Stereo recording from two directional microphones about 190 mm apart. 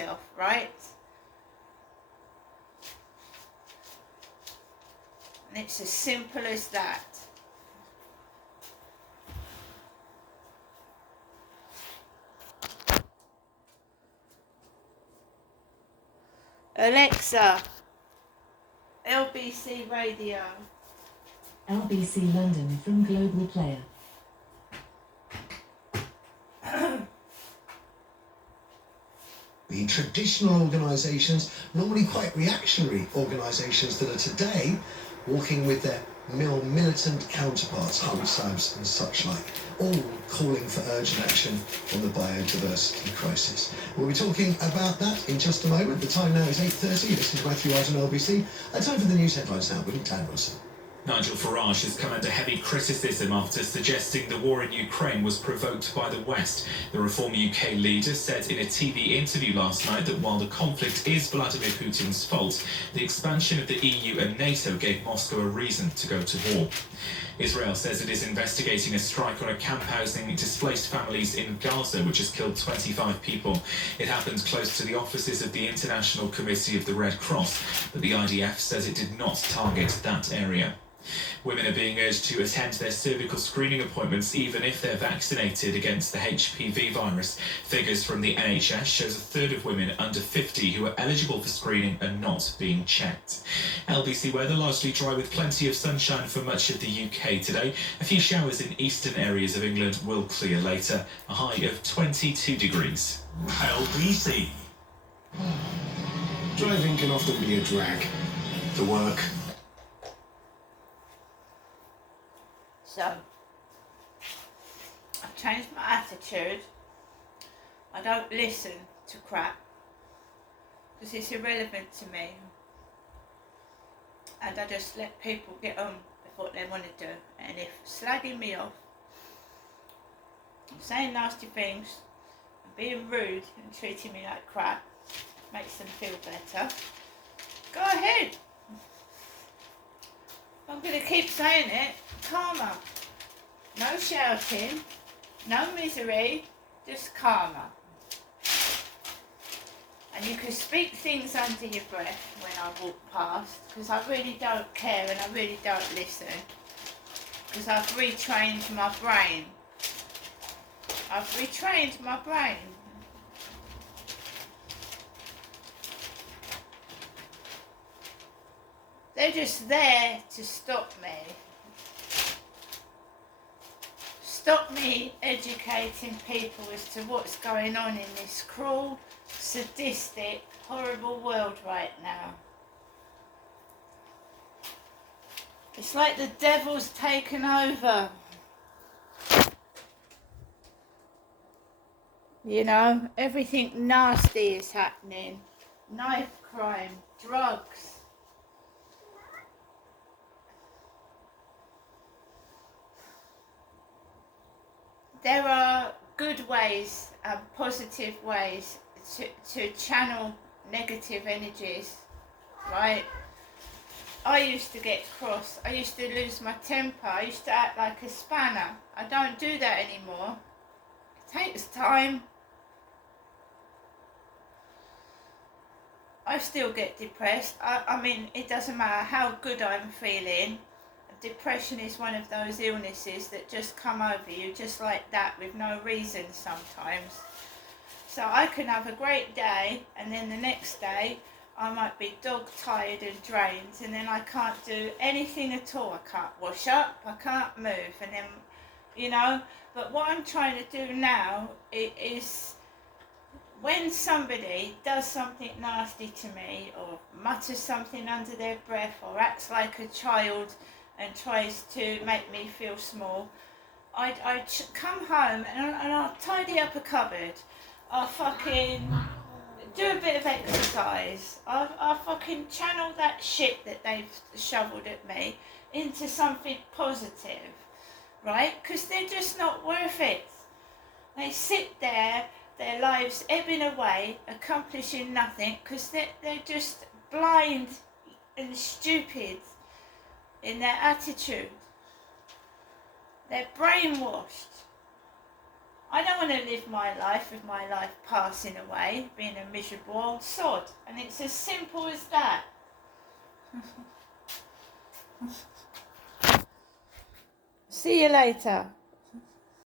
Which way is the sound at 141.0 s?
15° right (ahead or behind).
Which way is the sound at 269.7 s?
10° right (ahead or behind).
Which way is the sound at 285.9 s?
10° right (ahead or behind).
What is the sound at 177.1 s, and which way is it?
A woman's voice, 10° right (ahead or behind).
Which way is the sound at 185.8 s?
25° right (ahead or behind).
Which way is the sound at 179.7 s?
10° right (ahead or behind).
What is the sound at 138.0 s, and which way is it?
Speech, 10° right (ahead or behind).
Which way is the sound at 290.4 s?
15° right (ahead or behind).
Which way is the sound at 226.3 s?
10° right (ahead or behind).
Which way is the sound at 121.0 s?
10° right (ahead or behind).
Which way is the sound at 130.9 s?
10° right (ahead or behind).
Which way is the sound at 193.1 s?
55° right (ahead or behind).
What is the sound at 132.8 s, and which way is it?
Speech, 10° right (ahead or behind).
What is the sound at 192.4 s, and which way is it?
Speech, 30° right (ahead or behind).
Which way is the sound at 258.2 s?
10° right (ahead or behind).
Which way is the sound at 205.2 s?
15° right (ahead or behind).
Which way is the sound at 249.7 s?
10° right (ahead or behind).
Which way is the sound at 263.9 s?
10° right (ahead or behind).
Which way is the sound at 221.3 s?
10° right (ahead or behind).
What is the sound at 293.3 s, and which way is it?
A woman's voice, 10° right (ahead or behind).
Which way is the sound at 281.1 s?
10° right (ahead or behind).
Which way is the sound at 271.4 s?
10° right (ahead or behind).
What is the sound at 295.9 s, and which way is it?
A woman's voice, 15° right (ahead or behind).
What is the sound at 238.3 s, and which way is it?
A woman's voice, 15° right (ahead or behind).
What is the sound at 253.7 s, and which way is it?
A woman's voice, 10° right (ahead or behind).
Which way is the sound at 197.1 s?
15° right (ahead or behind).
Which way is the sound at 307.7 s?
20° right (ahead or behind).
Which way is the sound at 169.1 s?
10° right (ahead or behind).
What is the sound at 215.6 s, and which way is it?
A woman's voice, 10° right (ahead or behind).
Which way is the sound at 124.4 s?
10° right (ahead or behind).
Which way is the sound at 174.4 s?
15° right (ahead or behind).